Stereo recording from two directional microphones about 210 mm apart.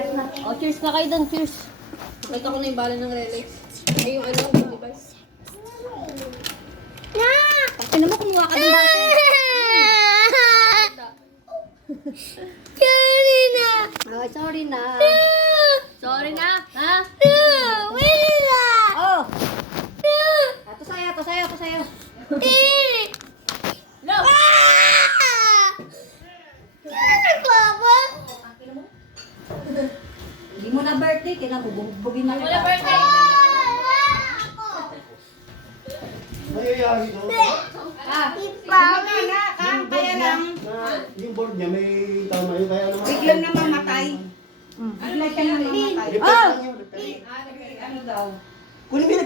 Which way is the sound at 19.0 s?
40° right (ahead or behind).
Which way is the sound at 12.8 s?
40° right (ahead or behind).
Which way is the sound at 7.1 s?
35° right (ahead or behind).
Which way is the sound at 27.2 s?
40° right (ahead or behind).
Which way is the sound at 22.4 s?
20° right (ahead or behind).